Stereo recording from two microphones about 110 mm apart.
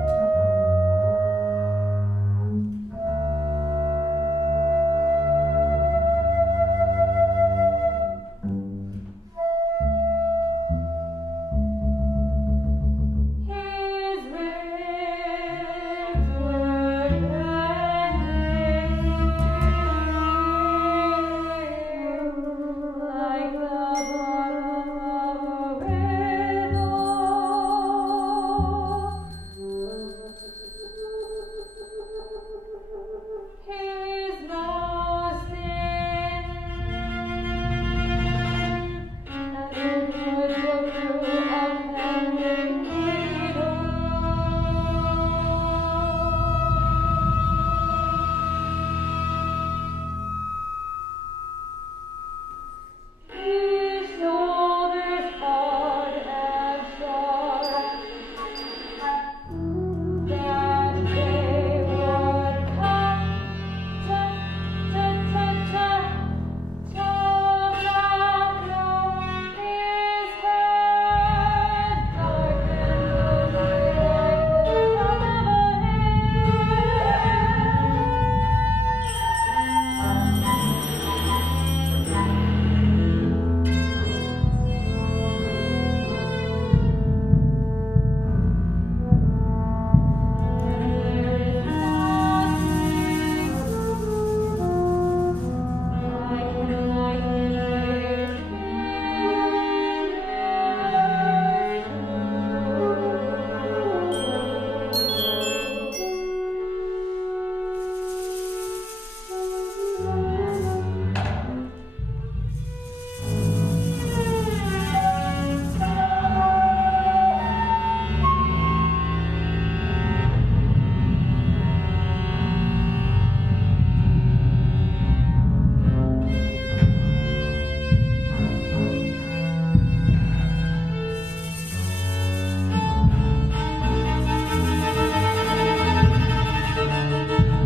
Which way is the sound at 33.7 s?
15° right (ahead or behind).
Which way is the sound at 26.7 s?
25° right (ahead or behind).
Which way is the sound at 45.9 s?
15° right (ahead or behind).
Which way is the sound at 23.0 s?
15° right (ahead or behind).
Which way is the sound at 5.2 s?
10° right (ahead or behind).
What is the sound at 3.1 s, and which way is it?
Music, 25° right (ahead or behind).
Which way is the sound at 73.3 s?
15° right (ahead or behind).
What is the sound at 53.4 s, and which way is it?
Music, 15° right (ahead or behind).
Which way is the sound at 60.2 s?
15° right (ahead or behind).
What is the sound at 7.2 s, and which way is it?
Flute, 10° right (ahead or behind).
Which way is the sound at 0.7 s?
25° right (ahead or behind).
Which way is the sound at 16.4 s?
20° right (ahead or behind).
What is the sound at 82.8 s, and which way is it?
Music, 15° right (ahead or behind).